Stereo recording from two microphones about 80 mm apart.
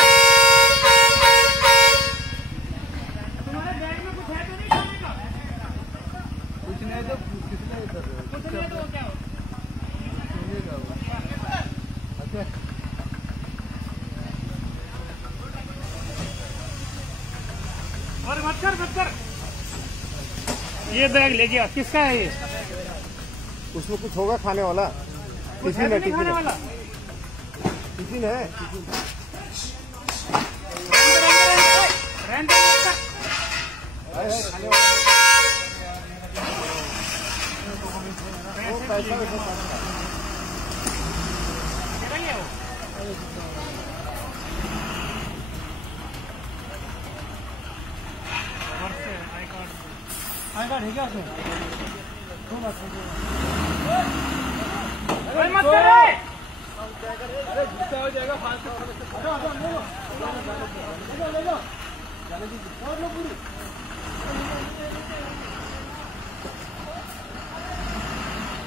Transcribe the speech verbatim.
मत कर मत कर। ये बैग ले गया, किसका है ये? उसमें कुछ होगा खाने वाला। टिफिन है, टिफिन वाला टिफिन है। आई कार्ड है क्या उसमें? मत कर रे, गुस्सा हो जाएगा। ले लो पूरी।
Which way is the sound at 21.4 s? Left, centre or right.
Right.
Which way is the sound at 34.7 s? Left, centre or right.
Centre.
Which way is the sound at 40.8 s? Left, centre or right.
Centre.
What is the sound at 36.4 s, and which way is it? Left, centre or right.
Vehicle, centre.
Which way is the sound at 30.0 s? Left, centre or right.
Centre.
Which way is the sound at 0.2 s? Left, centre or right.
Centre.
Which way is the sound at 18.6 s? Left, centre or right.
Centre.